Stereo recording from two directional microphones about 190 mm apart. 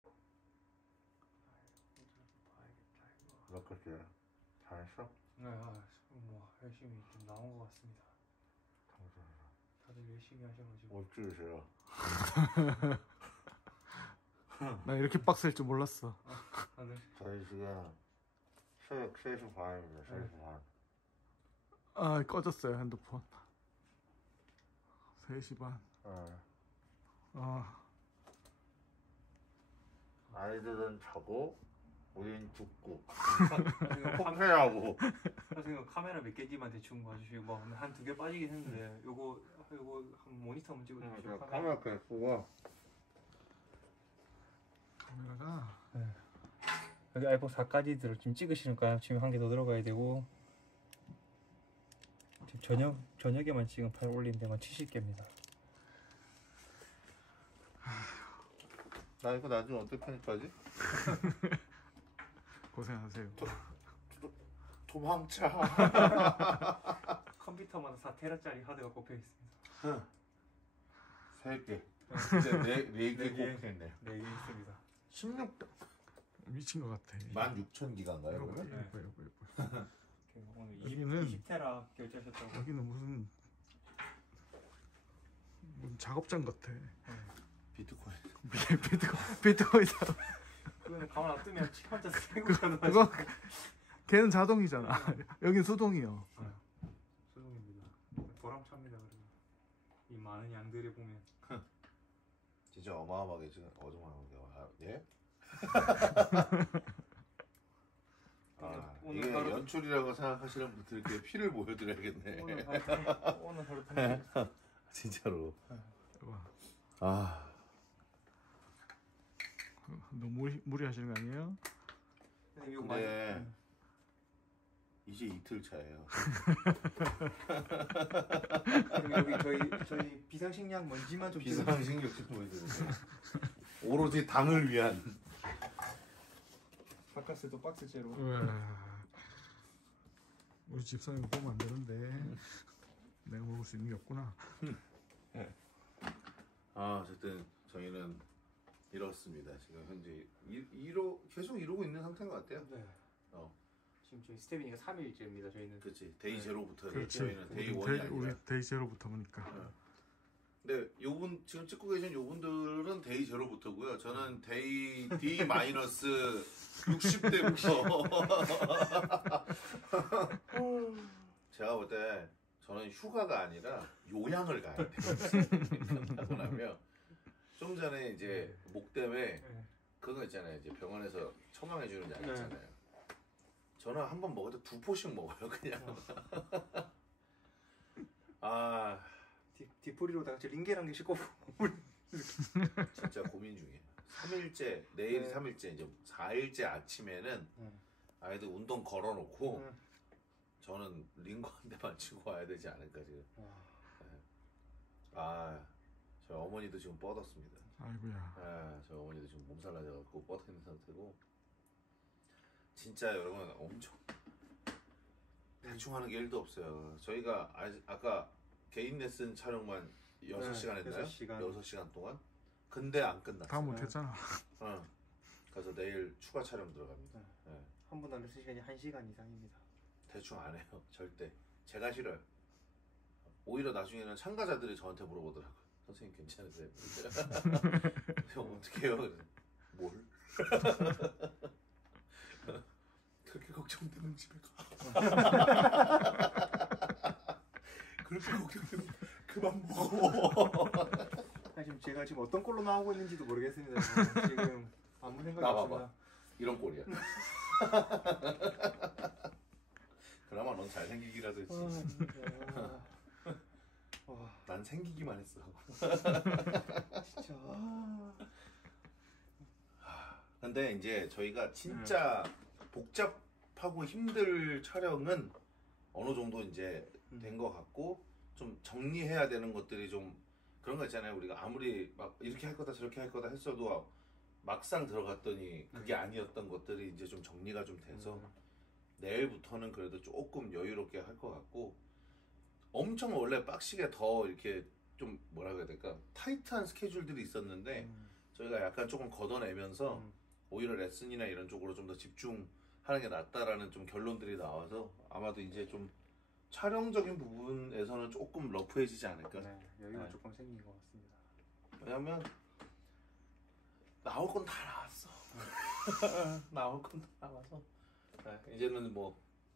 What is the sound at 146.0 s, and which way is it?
Door, centre (ahead or behind).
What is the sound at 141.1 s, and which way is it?
Speech, centre (ahead or behind).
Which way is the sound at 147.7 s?
5° left (ahead or behind).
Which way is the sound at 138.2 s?
20° left (ahead or behind).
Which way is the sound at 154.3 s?
5° left (ahead or behind).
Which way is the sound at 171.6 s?
Centre (ahead or behind).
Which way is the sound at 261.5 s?
15° left (ahead or behind).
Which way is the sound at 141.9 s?
20° left (ahead or behind).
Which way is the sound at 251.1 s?
5° left (ahead or behind).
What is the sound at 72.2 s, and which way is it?
Speech, 15° left (ahead or behind).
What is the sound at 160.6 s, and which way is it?
Speech, centre (ahead or behind).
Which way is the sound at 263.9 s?
Centre (ahead or behind).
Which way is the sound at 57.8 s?
15° left (ahead or behind).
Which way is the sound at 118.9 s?
5° left (ahead or behind).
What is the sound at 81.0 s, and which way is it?
Speech, 20° left (ahead or behind).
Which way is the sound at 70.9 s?
15° left (ahead or behind).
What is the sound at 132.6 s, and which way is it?
Speech, 20° left (ahead or behind).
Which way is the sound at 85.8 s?
5° left (ahead or behind).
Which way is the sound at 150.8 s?
Centre (ahead or behind).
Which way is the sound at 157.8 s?
15° left (ahead or behind).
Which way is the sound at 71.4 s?
5° left (ahead or behind).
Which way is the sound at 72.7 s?
Centre (ahead or behind).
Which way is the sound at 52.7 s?
35° right (ahead or behind).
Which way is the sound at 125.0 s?
Centre (ahead or behind).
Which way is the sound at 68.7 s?
5° left (ahead or behind).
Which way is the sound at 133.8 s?
Centre (ahead or behind).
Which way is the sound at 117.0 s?
20° right (ahead or behind).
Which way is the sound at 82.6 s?
15° left (ahead or behind).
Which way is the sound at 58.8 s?
Centre (ahead or behind).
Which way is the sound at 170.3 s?
15° left (ahead or behind).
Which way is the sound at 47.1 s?
25° right (ahead or behind).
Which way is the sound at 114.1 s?
Centre (ahead or behind).